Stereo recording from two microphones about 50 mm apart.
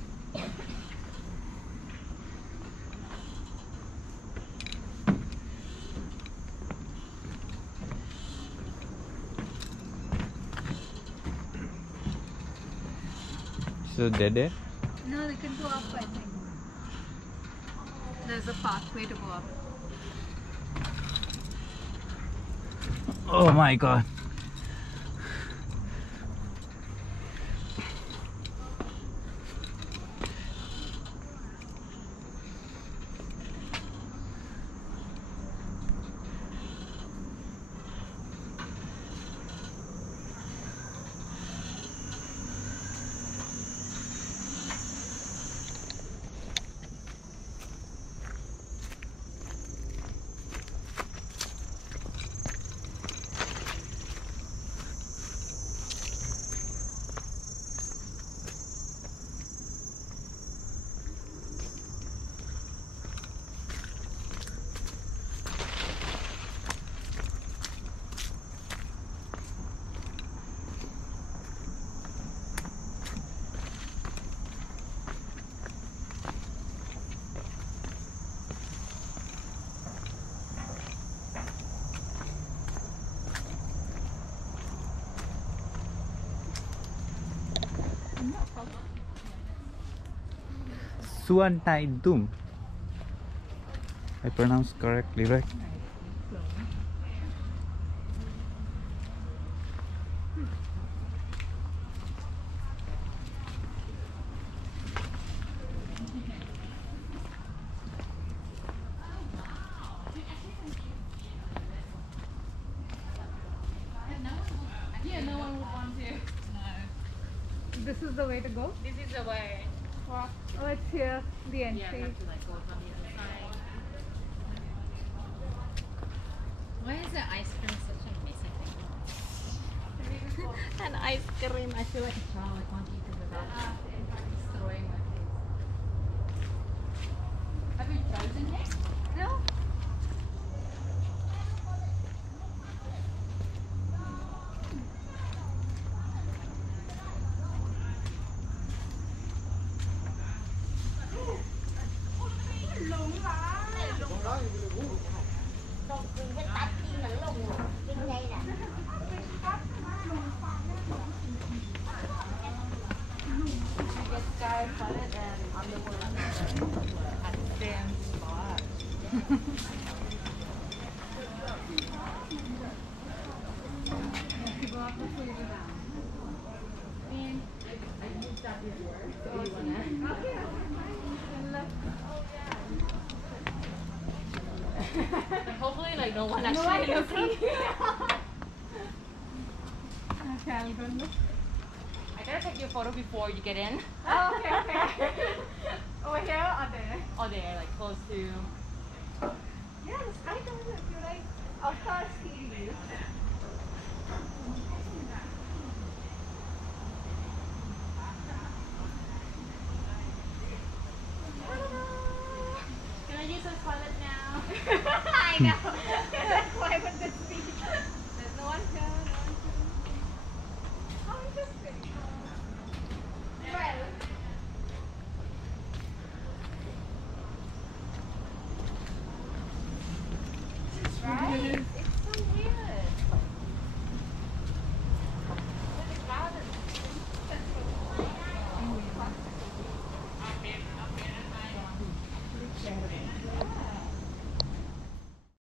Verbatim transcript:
So dead end? No, they can go up, I think. There's a pathway to go up. Oh my god. Suantaidum. I pronounced correctly, right? Yeah, no one would want to. No. This is the way to go? This is the way. Oh, it's here, the entry. Yeah, you have to like go from the other side. Why is the ice cream such a messy thing? An ice cream, I feel like a child. I can't eat it without destroying my face. Have you chosen it? No. Hopefully, like no one actually no looks at you. Okay, I'm going to look. I gotta take your photo before you get in. Oh, okay, okay. Over here or there? Or there, like close to. Yes, I know that you're like of course he is. Can I use the toilet now? I know. Why would this be? There's no one here, no one here. How interesting. Well. Right? It's so weird. It's a garden.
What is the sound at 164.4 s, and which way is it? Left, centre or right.
Vehicle, right.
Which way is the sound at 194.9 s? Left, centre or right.
Centre.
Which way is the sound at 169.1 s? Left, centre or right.
Centre.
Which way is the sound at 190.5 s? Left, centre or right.
Centre.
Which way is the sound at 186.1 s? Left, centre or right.
Centre.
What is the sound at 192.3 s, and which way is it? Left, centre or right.
Speech, right.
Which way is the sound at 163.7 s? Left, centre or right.
Centre.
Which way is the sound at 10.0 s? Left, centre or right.
Centre.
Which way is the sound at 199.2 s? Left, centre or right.
Centre.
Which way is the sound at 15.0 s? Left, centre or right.
Centre.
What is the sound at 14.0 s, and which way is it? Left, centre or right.
Speech, left.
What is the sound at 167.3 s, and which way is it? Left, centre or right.
Vehicle, right.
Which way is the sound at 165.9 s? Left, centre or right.
Centre.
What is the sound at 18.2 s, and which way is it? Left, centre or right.
Speech, centre.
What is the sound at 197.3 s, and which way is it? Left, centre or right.
Speech, right.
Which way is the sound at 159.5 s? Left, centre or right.
Centre.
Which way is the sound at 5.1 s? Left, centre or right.
Centre.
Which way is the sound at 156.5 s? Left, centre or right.
Centre.